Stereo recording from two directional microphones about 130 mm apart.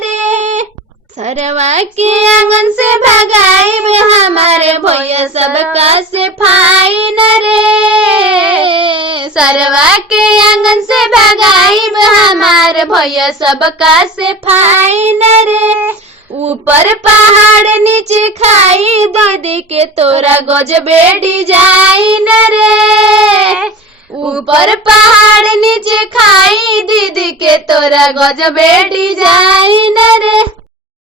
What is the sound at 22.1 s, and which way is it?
Child singing, 10° right (ahead or behind).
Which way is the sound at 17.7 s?
55° right (ahead or behind).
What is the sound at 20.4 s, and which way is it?
Chant, 55° right (ahead or behind).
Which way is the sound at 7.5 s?
45° right (ahead or behind).